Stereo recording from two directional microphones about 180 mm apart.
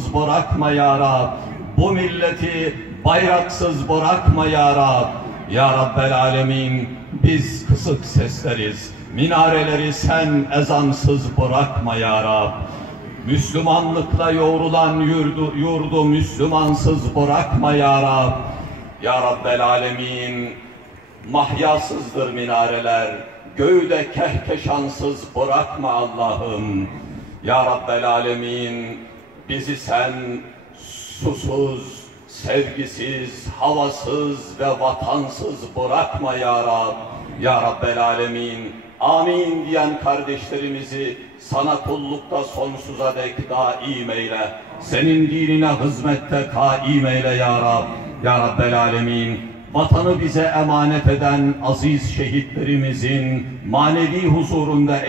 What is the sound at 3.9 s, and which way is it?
A man's voice, 45° right (ahead or behind).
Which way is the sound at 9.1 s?
45° right (ahead or behind).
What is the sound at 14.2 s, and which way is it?
A man's voice, 45° right (ahead or behind).